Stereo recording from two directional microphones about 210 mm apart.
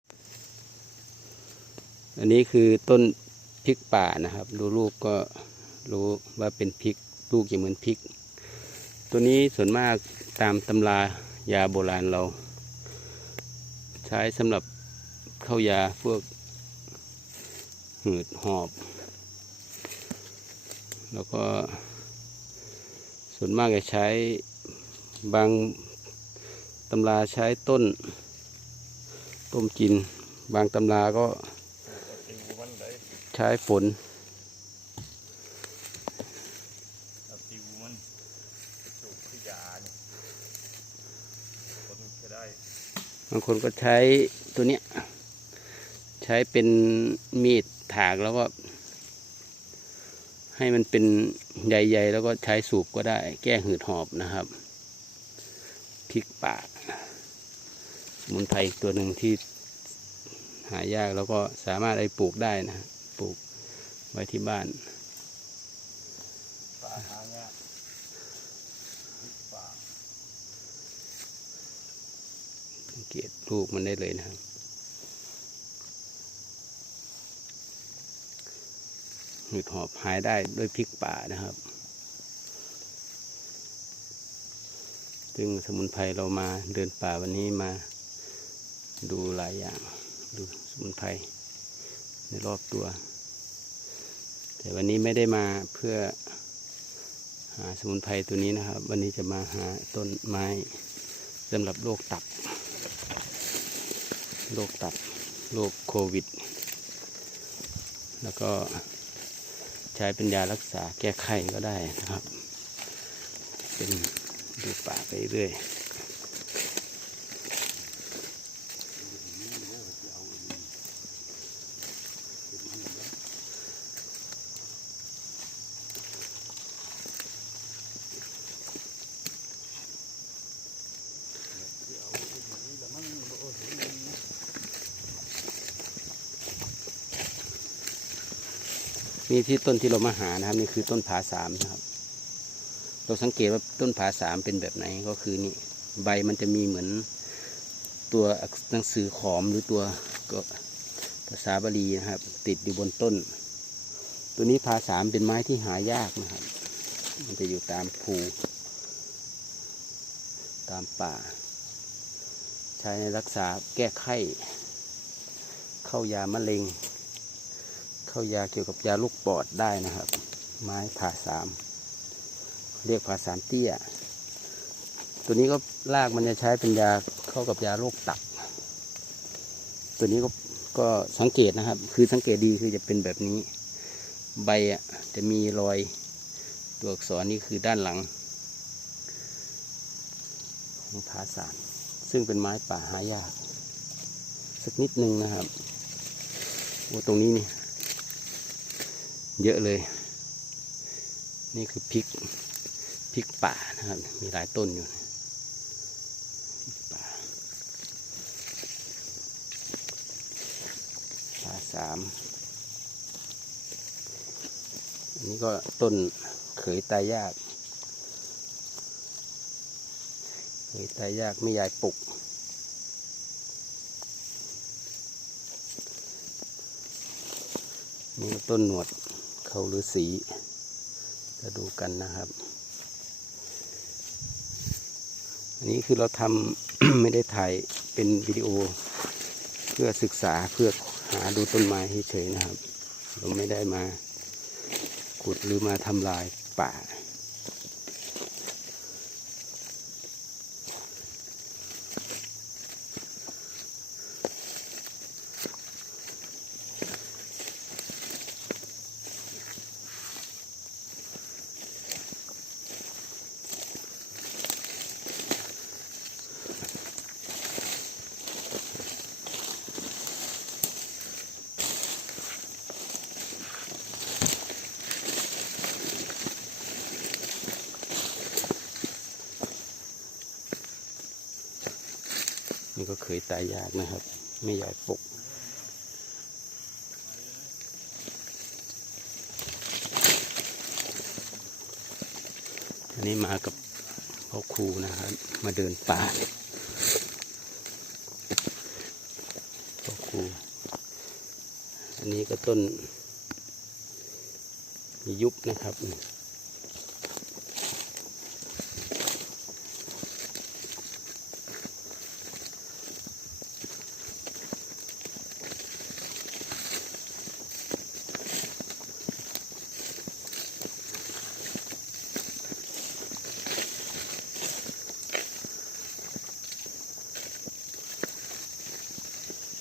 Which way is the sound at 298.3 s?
50° right (ahead or behind).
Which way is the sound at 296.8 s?
50° right (ahead or behind).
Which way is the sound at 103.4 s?
45° right (ahead or behind).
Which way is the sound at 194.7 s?
20° left (ahead or behind).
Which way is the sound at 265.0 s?
40° right (ahead or behind).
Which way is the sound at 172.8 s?
10° left (ahead or behind).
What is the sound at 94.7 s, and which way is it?
Cricket, 5° right (ahead or behind).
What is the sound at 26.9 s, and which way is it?
Cricket, 10° right (ahead or behind).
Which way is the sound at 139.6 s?
5° left (ahead or behind).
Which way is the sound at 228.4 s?
5° right (ahead or behind).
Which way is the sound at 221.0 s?
15° left (ahead or behind).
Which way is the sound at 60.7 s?
Centre (ahead or behind).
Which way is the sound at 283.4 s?
20° left (ahead or behind).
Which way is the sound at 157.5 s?
5° left (ahead or behind).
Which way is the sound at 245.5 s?
Centre (ahead or behind).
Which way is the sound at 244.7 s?
35° right (ahead or behind).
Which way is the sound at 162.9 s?
15° left (ahead or behind).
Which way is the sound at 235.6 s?
5° left (ahead or behind).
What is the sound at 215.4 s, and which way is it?
Cricket, 15° left (ahead or behind).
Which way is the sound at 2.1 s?
5° right (ahead or behind).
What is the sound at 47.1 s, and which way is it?
Cricket, 5° left (ahead or behind).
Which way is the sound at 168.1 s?
15° left (ahead or behind).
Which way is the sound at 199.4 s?
5° left (ahead or behind).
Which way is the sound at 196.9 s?
15° left (ahead or behind).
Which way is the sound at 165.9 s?
10° left (ahead or behind).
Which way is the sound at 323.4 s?
45° right (ahead or behind).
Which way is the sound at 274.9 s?
40° right (ahead or behind).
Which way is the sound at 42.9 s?
10° left (ahead or behind).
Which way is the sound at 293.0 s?
10° left (ahead or behind).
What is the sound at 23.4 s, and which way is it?
Speech, 5° right (ahead or behind).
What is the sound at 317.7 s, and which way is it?
Walk, 40° right (ahead or behind).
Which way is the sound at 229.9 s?
20° left (ahead or behind).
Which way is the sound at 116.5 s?
40° right (ahead or behind).